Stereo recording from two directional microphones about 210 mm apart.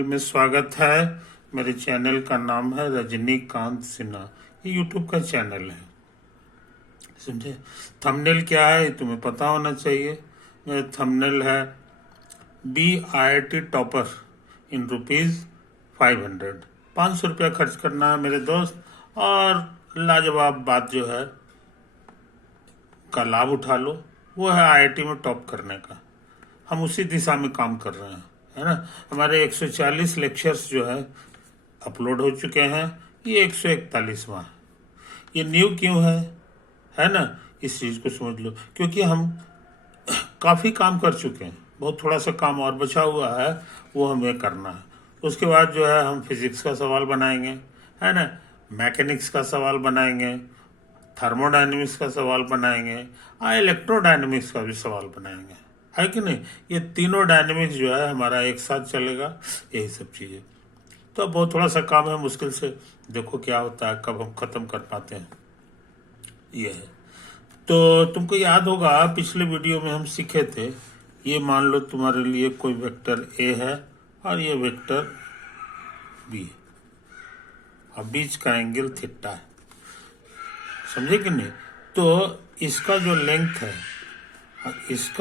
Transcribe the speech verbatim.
में स्वागत है। मेरे चैनल का नाम है रजनीकांत सिन्हा। ये यूट्यूब का चैनल है, समझे। थंबनेल क्या है तुम्हें पता होना चाहिए। मेरा थंबनेल है B I I T topper in rupees five hundred. पाँच सौ रुपया खर्च करना है मेरे दोस्त, और लाजवाब बात जो है का लाभ उठा लो, वो है आई आई टी में टॉप करने का। हम उसी दिशा में काम कर रहे हैं, है ना। हमारे एक सौ चालीस लेक्चर्स जो है अपलोड हो चुके हैं, ये एक सौ इकतालीसवां। ये न्यू क्यों है है ना, इस चीज़ को समझ लो। क्योंकि हम काफ़ी काम कर चुके हैं, बहुत थोड़ा सा काम और बचा हुआ है, वो हमें करना है। उसके बाद जो है हम फिजिक्स का सवाल बनाएंगे, है ना, मैकेनिक्स का सवाल बनाएंगे, थर्मोडायनेमिक्स का सवाल बनाएंगे, और इलेक्ट्रोडायनेमिक्स का भी सवाल बनाएंगे, है कि नहीं। ये तीनों डायनेमिक्स जो है हमारा एक साथ चलेगा, यही सब चीज़ें। तो अब बहुत थोड़ा सा काम है, मुश्किल से देखो क्या होता है, कब हम ख़त्म कर पाते हैं, ये है। तो तुमको याद होगा पिछले वीडियो में हम सीखे थे, ये मान लो तुम्हारे लिए कोई वेक्टर ए है और ये वेक्टर बी, और बीच का एंगल थीटा है, समझे कि नहीं। तो इसका जो लेंथ है, इसका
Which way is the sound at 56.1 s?
15° right (ahead or behind).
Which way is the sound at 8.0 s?
15° right (ahead or behind).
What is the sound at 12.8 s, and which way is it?
A man's voice, 20° right (ahead or behind).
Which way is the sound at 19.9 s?
15° right (ahead or behind).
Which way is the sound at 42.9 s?
15° right (ahead or behind).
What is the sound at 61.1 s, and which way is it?
Speech, 15° right (ahead or behind).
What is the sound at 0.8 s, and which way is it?
Speech, 20° right (ahead or behind).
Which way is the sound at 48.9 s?
20° right (ahead or behind).